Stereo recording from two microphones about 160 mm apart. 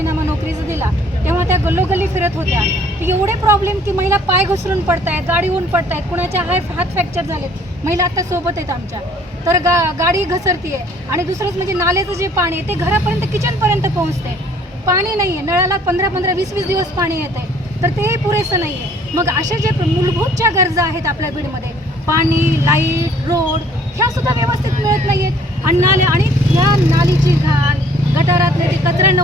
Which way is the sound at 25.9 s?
20° right (ahead or behind).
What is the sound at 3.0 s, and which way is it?
Speech, 15° right (ahead or behind).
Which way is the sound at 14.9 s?
20° right (ahead or behind).